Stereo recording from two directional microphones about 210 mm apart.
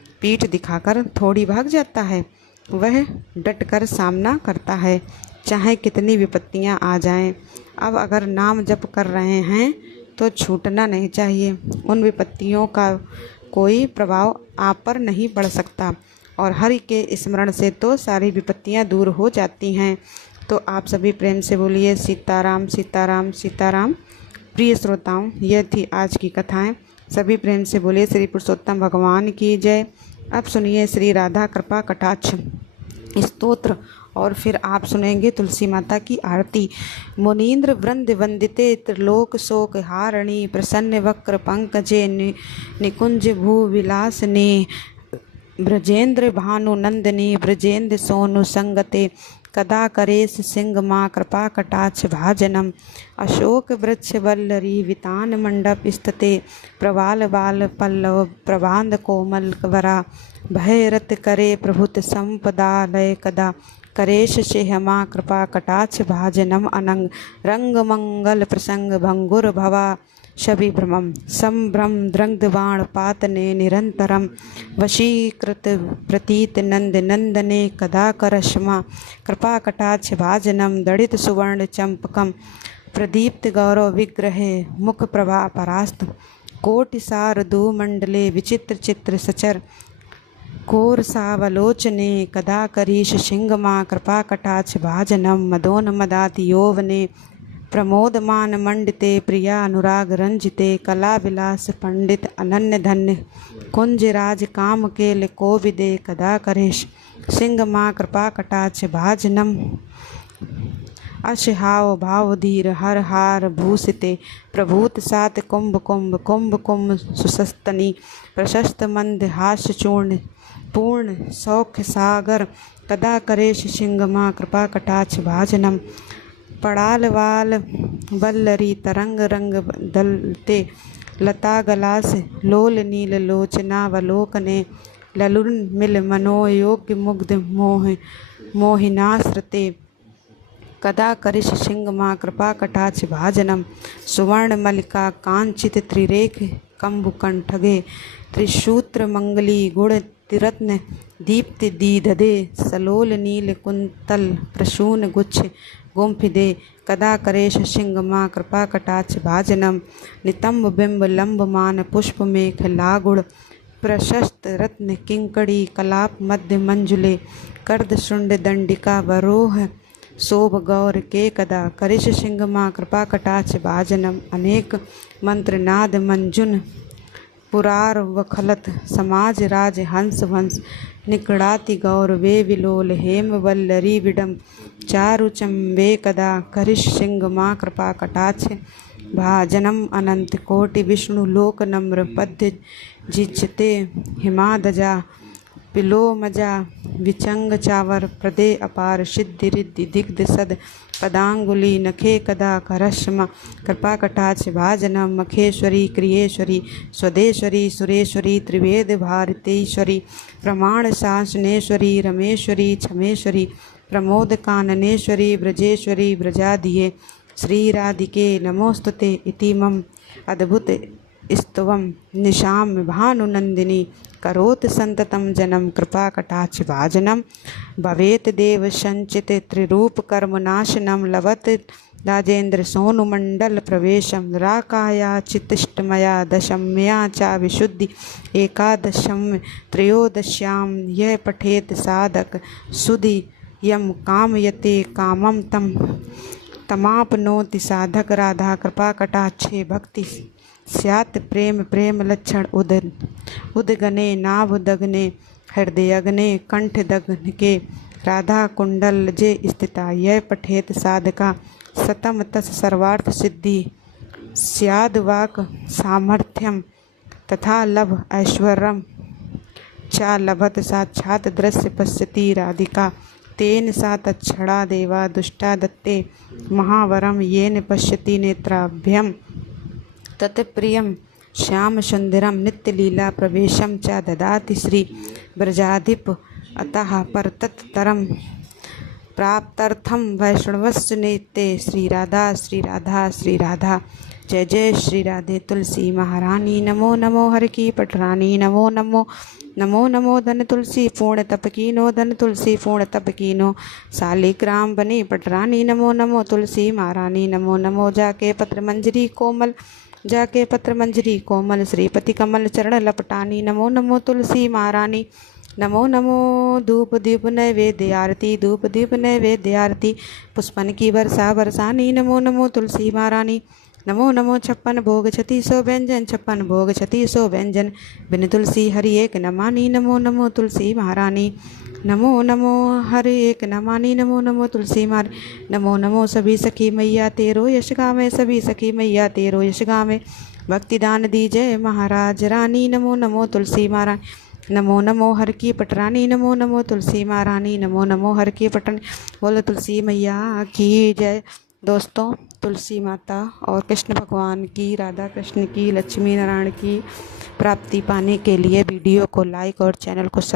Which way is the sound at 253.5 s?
55° left (ahead or behind).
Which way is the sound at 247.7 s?
55° left (ahead or behind).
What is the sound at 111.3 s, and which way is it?
Speech, 55° left (ahead or behind).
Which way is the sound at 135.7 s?
50° left (ahead or behind).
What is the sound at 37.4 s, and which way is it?
A woman's voice, 55° left (ahead or behind).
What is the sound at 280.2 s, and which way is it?
Speech, 55° left (ahead or behind).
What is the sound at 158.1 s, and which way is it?
Speech, 55° left (ahead or behind).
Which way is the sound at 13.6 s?
55° left (ahead or behind).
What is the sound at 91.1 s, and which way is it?
Speech, 55° left (ahead or behind).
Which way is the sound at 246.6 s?
55° left (ahead or behind).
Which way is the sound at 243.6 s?
55° left (ahead or behind).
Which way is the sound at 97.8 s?
55° left (ahead or behind).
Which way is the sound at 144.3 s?
50° left (ahead or behind).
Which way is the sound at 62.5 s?
55° left (ahead or behind).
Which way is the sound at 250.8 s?
55° left (ahead or behind).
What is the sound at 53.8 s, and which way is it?
Speech, 55° left (ahead or behind).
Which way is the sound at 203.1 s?
45° left (ahead or behind).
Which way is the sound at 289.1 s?
55° left (ahead or behind).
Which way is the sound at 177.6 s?
55° left (ahead or behind).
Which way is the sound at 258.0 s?
55° left (ahead or behind).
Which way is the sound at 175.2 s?
55° left (ahead or behind).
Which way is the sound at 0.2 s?
55° left (ahead or behind).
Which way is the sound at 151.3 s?
55° left (ahead or behind).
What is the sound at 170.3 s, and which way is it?
A man's voice, 55° left (ahead or behind).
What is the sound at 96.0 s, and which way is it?
Speech, 55° left (ahead or behind).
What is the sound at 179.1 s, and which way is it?
Speech, 55° left (ahead or behind).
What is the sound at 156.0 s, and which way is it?
Speech, 55° left (ahead or behind).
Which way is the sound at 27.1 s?
55° left (ahead or behind).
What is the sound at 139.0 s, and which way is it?
Speech, 55° left (ahead or behind).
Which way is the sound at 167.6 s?
55° left (ahead or behind).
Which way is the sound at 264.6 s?
55° left (ahead or behind).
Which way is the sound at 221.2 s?
55° left (ahead or behind).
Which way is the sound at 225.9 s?
55° left (ahead or behind).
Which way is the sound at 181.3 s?
55° left (ahead or behind).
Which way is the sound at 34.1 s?
55° left (ahead or behind).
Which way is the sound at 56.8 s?
55° left (ahead or behind).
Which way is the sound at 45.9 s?
55° left (ahead or behind).